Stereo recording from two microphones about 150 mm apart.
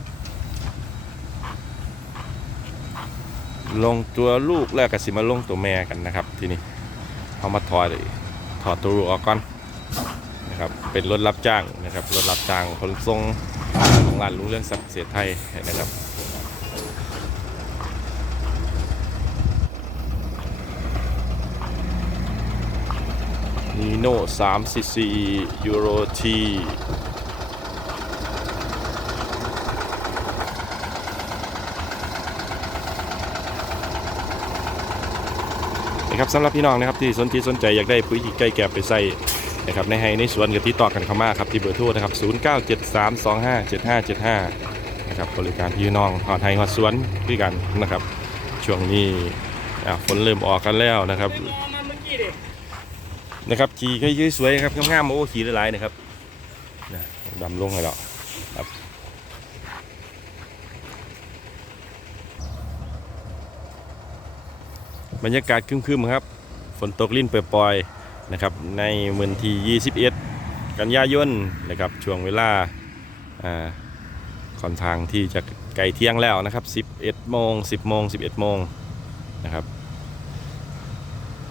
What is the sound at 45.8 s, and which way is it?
Speech, 5° left (ahead or behind).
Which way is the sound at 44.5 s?
90° right.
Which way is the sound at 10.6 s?
Centre (ahead or behind).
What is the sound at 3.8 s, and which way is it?
Speech, centre (ahead or behind).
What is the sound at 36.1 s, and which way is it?
Speech, centre (ahead or behind).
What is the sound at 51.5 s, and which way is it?
Music, 90° right.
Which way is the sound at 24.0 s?
5° left (ahead or behind).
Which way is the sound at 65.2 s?
5° left (ahead or behind).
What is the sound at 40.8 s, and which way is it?
Speech, centre (ahead or behind).